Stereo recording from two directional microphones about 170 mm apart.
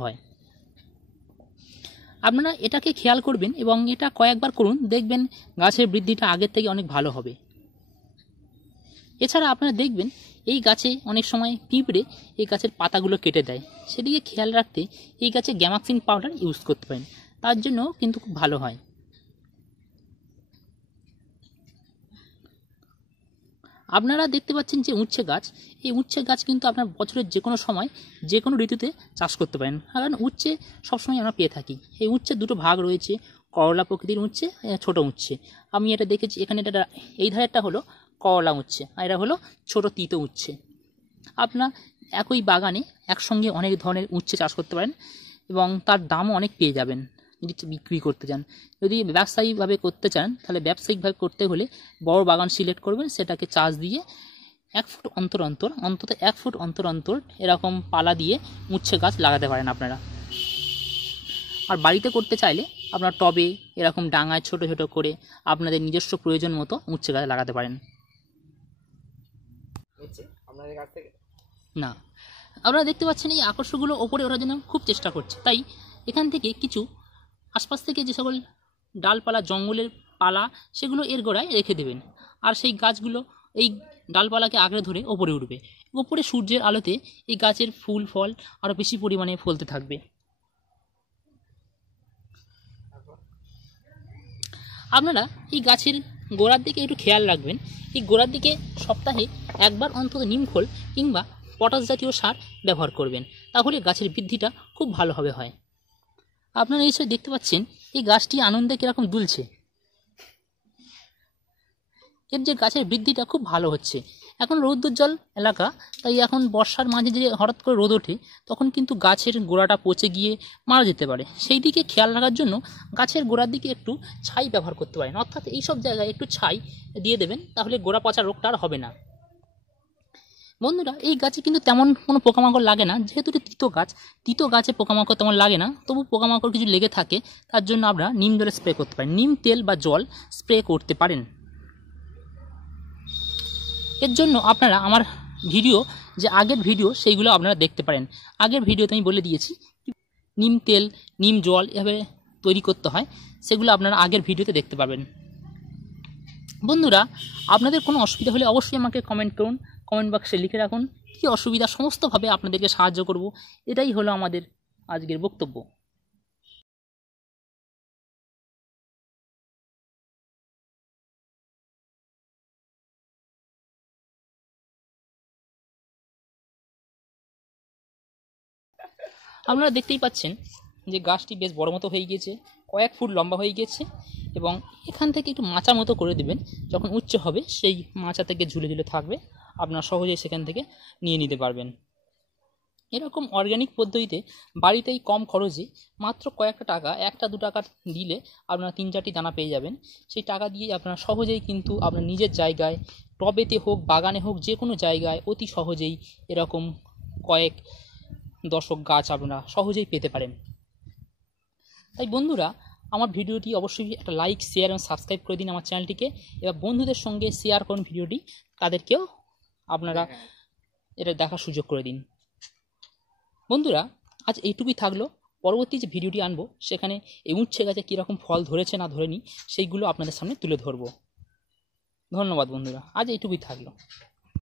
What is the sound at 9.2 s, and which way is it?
A woman's voice, 25° left (ahead or behind).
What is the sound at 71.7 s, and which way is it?
A woman's voice, 30° left (ahead or behind).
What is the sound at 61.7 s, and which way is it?
Speech, 15° left (ahead or behind).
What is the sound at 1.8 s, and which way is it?
A woman's voice, 30° left (ahead or behind).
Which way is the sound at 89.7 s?
10° left (ahead or behind).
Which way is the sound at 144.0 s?
30° left (ahead or behind).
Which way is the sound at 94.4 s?
30° left (ahead or behind).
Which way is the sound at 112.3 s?
30° left (ahead or behind).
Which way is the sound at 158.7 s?
10° left (ahead or behind).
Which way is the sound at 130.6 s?
30° left (ahead or behind).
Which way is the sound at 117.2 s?
30° left (ahead or behind).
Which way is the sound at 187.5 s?
35° left (ahead or behind).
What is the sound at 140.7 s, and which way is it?
Speech, 30° left (ahead or behind).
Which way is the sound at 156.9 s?
25° left (ahead or behind).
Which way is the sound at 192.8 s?
30° left (ahead or behind).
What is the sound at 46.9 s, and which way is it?
Speech, 20° left (ahead or behind).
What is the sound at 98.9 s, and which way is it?
Speech, 30° left (ahead or behind).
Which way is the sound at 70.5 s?
30° right (ahead or behind).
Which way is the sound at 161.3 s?
30° left (ahead or behind).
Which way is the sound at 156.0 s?
40° left (ahead or behind).